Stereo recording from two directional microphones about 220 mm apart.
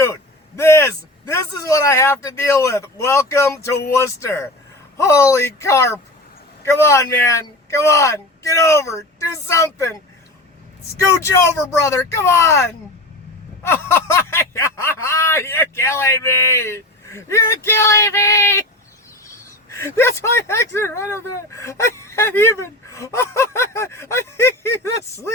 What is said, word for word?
Dude, this, this is what I have to deal with. Welcome to Worcester. Holy carp. Come on, man. Come on. Get over. Do something. Scooch over, brother. Come on. Oh my God. You're killing me. You're killing me. That's my exit right over there. I can't even. I think he's asleep.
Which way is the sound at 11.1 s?
15° left (ahead or behind).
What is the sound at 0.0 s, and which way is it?
A man's voice, 10° left (ahead or behind).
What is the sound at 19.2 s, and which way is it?
Speech, 10° left (ahead or behind).